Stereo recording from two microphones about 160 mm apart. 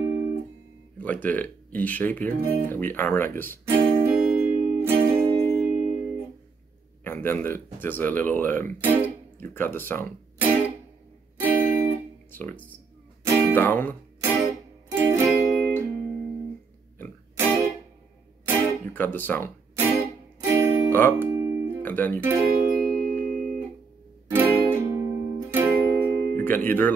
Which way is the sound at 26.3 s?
10° left (ahead or behind).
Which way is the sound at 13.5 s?
10° left (ahead or behind).